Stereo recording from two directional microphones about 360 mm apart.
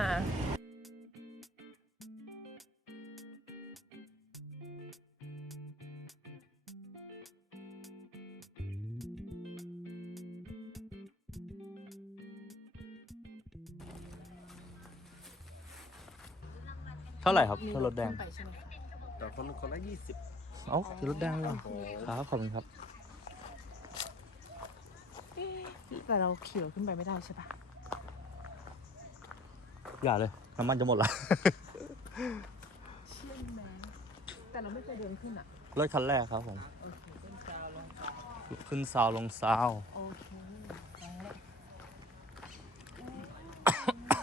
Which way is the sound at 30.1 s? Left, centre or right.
Centre.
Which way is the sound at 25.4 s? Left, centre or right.
Left.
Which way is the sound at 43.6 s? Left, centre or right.
Centre.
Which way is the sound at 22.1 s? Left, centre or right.
Centre.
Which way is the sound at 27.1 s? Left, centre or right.
Left.